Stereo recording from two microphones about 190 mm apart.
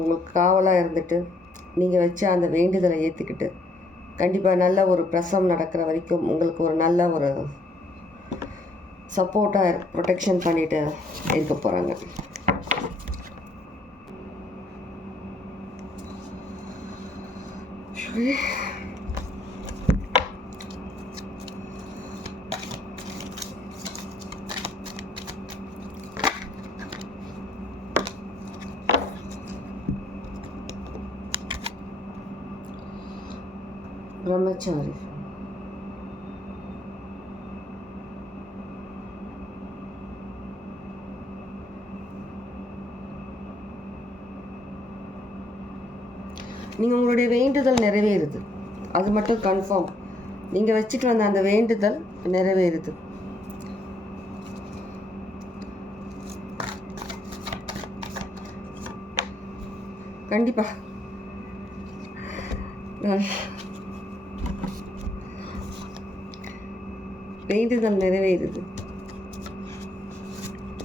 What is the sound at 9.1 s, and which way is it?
Speech, 40° right (ahead or behind).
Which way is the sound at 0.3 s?
45° right (ahead or behind).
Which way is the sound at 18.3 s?
45° right (ahead or behind).